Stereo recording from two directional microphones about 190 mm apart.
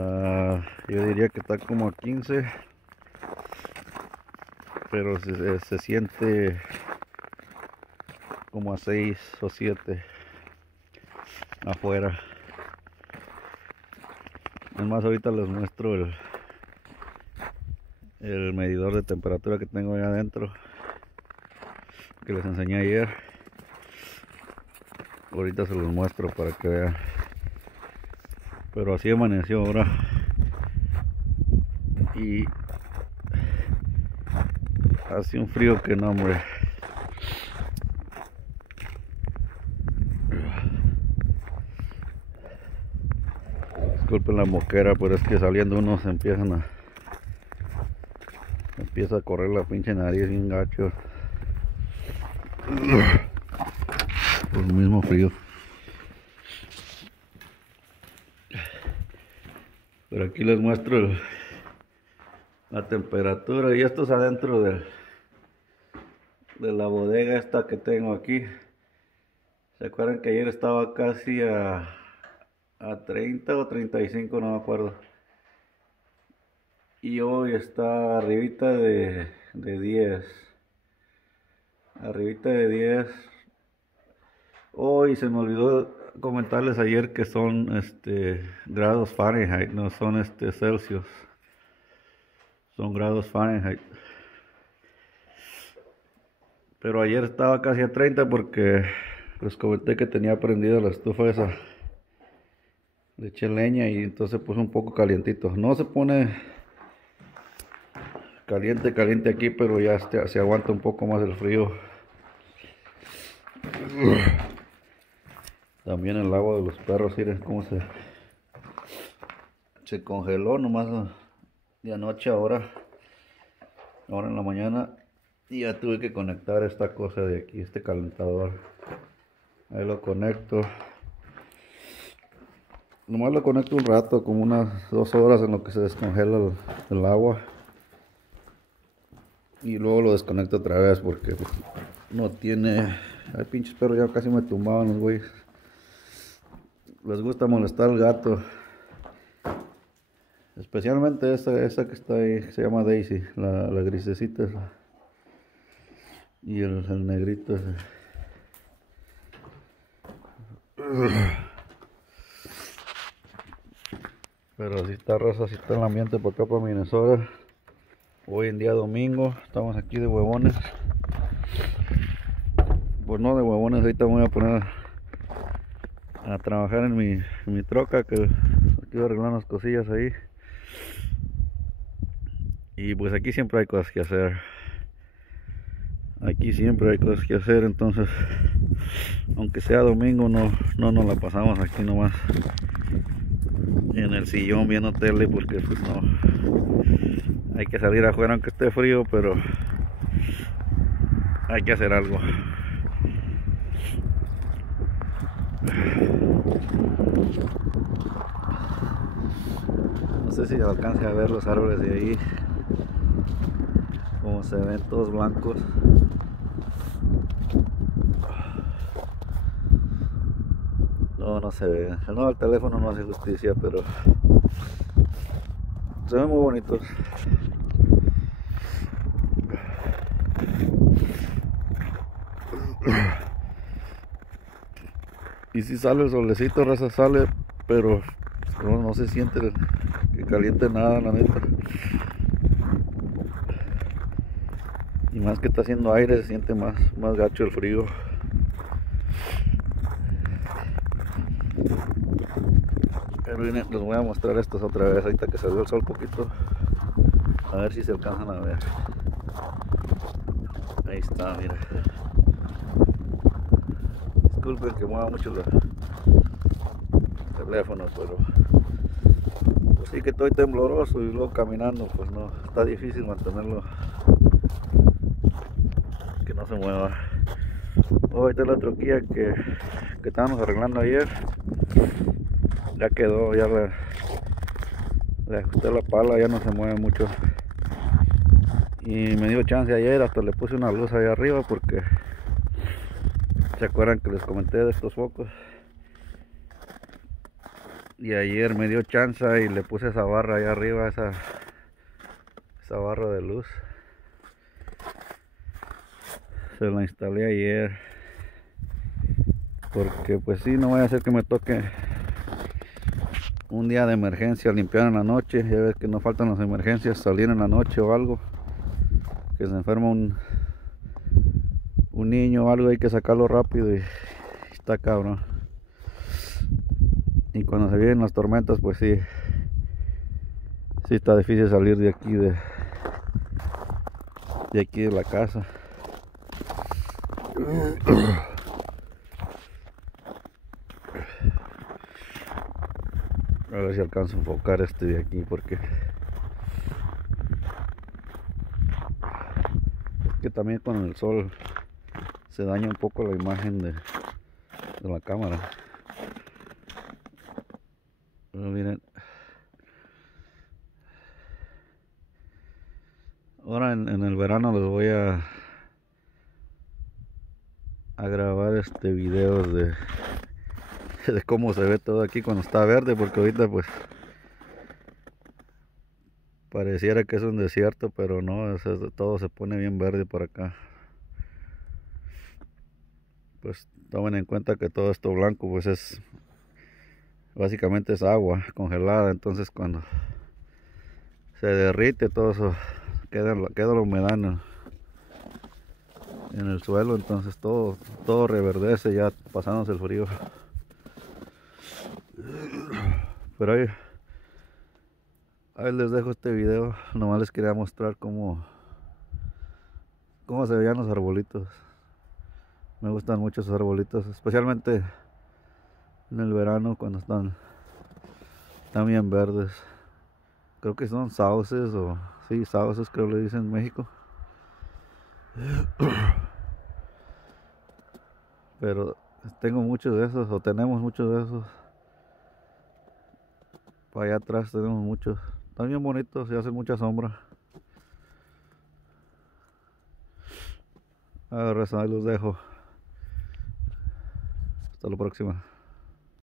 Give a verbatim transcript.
Uh, yo diría que está como a quince, pero se, se siente como a seis o siete afuera. Además, ahorita les muestro el, el medidor de temperatura que tengo ahí adentro, que les enseñé ayer. Ahorita se los muestro para que vean. Pero así amaneció ahora. Y hace un frío que no, hombre. Disculpen la moquera, pero es que saliendo uno se empiezan a empieza a correr la pinche nariz bien gacho por el mismo frío. Pero aquí les muestro el, la temperatura, y esto es adentro de, de la bodega esta que tengo aquí. ¿Se acuerdan que ayer estaba casi a, a treinta o treinta y cinco? No me acuerdo. Y hoy está arribita de, de diez. Arribita de diez. Hoy se me olvidó comentarles ayer que son este grados Fahrenheit, no son este Celsius, son grados Fahrenheit. Pero ayer estaba casi a treinta porque les comenté que tenía prendida la estufa esa, le eché leña y entonces puse un poco calientito. No se pone caliente caliente aquí, pero ya este, se aguanta un poco más el frío. También el agua de los perros, miren cómo se se congeló nomás de anoche ahora ahora en la mañana, y ya tuve que conectar esta cosa de aquí, este calentador. Ahí lo conecto, nomás lo conecto un rato, como unas dos horas en lo que se descongela el, el agua, y luego lo desconecto otra vez porque no tiene. Ay, pinches perros, ya casi me tumbaban los güeyes. Les gusta molestar al gato, especialmente esa, esa que está ahí, que se llama Daisy, la, la grisecita esa. Y el, el negrito ese. Pero así está, raza, así está el ambiente por acá para Minnesota. Hoy en día domingo, estamos aquí de huevones. Pues no de huevones, ahorita me voy a poner a trabajar en mi, en mi troca, que aquí voy a arreglar unas cosillas ahí. Y pues aquí siempre hay cosas que hacer. Aquí siempre hay cosas que hacer, entonces aunque sea domingo no, no nos la pasamos aquí nomás en el sillón viendo tele, porque pues no, hay que salir afuera aunque esté frío, pero hay que hacer algo. No sé si alcance a ver los árboles de ahí, como se ven todos blancos. No, no se ve. No, el teléfono no hace justicia, pero se ven muy bonitos. Y si sale el solecito, raza, sale, pero no, no se siente que caliente nada, la neta. Y más que está haciendo aire, se siente más, más gacho el frío. Pero miren, les voy a mostrar estas otra vez, ahorita que salió el sol poquito. A ver si se alcanzan a ver. Ahí está, mira. Disculpen que mueva mucho el teléfono, pero pues sí que estoy tembloroso y luego caminando, pues no, está difícil mantenerlo, que no se mueva. Oh, esta es la troquilla que, que estábamos arreglando ayer. Ya quedó, ya le, le ajusté la pala, ya no se mueve mucho. Y me dio chance ayer, hasta le puse una luz ahí arriba porque se acuerdan que les comenté de estos focos. Y ayer me dio chance y le puse esa barra ahí arriba, esa, esa barra de luz. Se la instalé ayer. Porque pues sí, no vaya a ser que me toque un día de emergencia limpiar en la noche. Ya ves que no faltan las emergencias, salir en la noche o algo. Que se enferma un, un niño o algo, hay que sacarlo rápido y está cabrón. Y cuando se vienen las tormentas, pues sí, sí está difícil salir de aquí, de, de aquí de la casa. A ver si alcanzo a enfocar este de aquí, porque que también con el sol se daña un poco la imagen de, de la cámara. Pero miren, ahora en, en el verano les voy a a grabar este videos de de cómo se ve todo aquí cuando está verde, porque ahorita pues pareciera que es un desierto, pero no, es, es, todo se pone bien verde por acá. Pues tomen en cuenta que todo esto blanco pues es básicamente es agua congelada, entonces cuando se derrite todo eso queda, queda la humedad en, en el suelo, entonces todo, todo reverdece ya pasándose el frío. Pero ahí Ahí les dejo este video, nomás les quería mostrar cómo, cómo se veían los arbolitos. Me gustan mucho esos arbolitos, especialmente en el verano cuando están, están bien verdes. Creo que son sauces o sí, sauces creo le dicen en México. Pero tengo muchos de esos, o tenemos muchos de esos. Para allá atrás tenemos muchos. Están bien bonitos y hacen mucha sombra. A ver, ahí los dejo. Hasta la próxima.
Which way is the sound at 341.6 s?
35° right (ahead or behind).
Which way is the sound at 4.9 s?
5° right (ahead or behind).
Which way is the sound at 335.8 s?
25° right (ahead or behind).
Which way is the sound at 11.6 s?
10° right (ahead or behind).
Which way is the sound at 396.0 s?
25° right (ahead or behind).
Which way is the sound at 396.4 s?
5° right (ahead or behind).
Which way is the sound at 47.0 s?
25° right (ahead or behind).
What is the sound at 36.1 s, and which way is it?
Speech, 15° right (ahead or behind).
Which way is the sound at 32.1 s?
Centre (ahead or behind).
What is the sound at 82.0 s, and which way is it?
Speech, 15° right (ahead or behind).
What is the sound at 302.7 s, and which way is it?
Speech, 5° right (ahead or behind).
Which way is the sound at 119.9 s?
5° right (ahead or behind).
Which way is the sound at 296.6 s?
20° right (ahead or behind).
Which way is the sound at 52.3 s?
25° right (ahead or behind).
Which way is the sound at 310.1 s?
10° left (ahead or behind).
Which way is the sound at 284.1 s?
25° right (ahead or behind).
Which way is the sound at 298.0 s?
10° left (ahead or behind).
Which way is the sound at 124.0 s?
10° right (ahead or behind).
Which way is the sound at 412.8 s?
10° right (ahead or behind).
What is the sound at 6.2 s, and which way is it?
Speech, 5° right (ahead or behind).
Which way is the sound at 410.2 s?
10° right (ahead or behind).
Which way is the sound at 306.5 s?
Centre (ahead or behind).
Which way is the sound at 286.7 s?
20° right (ahead or behind).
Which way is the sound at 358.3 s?
15° right (ahead or behind).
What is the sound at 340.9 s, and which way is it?
Horse, centre (ahead or behind).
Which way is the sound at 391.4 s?
Centre (ahead or behind).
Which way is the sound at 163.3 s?
30° right (ahead or behind).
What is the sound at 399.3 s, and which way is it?
Speech, 10° right (ahead or behind).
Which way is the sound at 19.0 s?
20° right (ahead or behind).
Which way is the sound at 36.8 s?
25° right (ahead or behind).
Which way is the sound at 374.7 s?
30° right (ahead or behind).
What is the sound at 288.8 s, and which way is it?
Speech, 10° left (ahead or behind).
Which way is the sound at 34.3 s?
20° right (ahead or behind).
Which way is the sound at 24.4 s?
20° right (ahead or behind).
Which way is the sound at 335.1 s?
5° right (ahead or behind).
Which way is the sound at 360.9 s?
15° right (ahead or behind).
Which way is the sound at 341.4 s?
20° right (ahead or behind).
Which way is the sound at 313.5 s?
Centre (ahead or behind).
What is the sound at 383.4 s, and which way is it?
Speech, centre (ahead or behind).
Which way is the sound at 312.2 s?
30° right (ahead or behind).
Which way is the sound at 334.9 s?
20° right (ahead or behind).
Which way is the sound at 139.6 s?
25° right (ahead or behind).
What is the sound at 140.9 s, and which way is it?
Speech, 25° right (ahead or behind).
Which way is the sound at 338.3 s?
25° right (ahead or behind).